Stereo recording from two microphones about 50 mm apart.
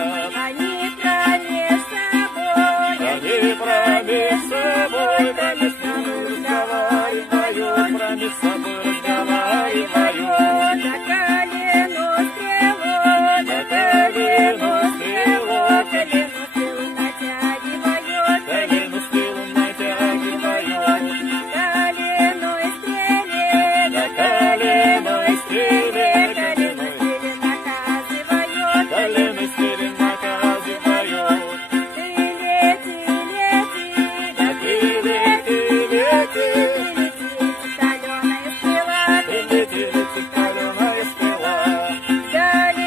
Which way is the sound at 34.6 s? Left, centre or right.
Left.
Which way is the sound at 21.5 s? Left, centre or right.
Right.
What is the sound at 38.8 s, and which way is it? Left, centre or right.
Music, right.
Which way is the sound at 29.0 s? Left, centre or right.
Left.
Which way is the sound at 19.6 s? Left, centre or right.
Left.